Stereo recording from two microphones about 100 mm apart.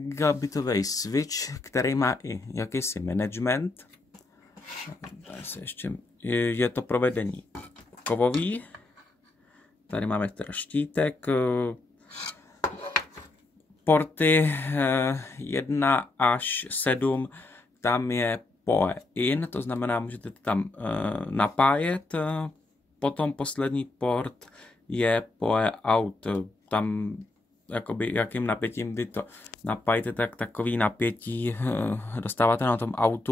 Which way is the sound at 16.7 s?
15° left (ahead or behind).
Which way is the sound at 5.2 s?
20° left (ahead or behind).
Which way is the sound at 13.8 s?
20° left (ahead or behind).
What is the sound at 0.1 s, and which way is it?
Speech, 30° left (ahead or behind).